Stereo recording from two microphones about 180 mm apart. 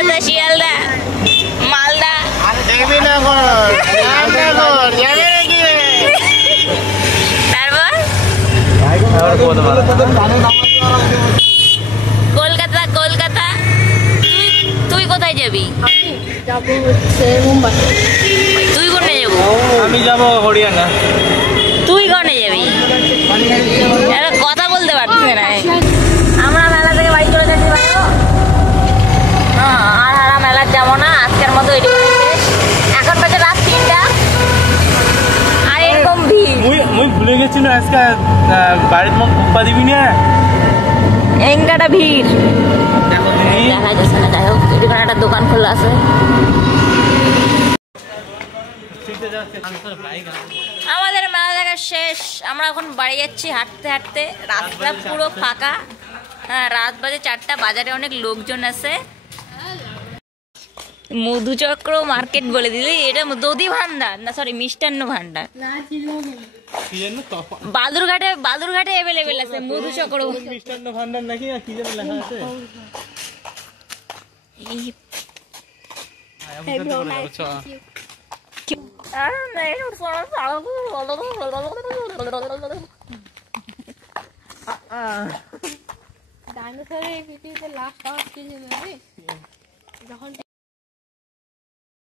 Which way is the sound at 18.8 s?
5° right (ahead or behind).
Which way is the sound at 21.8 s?
30° right (ahead or behind).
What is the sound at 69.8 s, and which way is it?
A man's voice, 70° right (ahead or behind).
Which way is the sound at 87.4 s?
25° right (ahead or behind).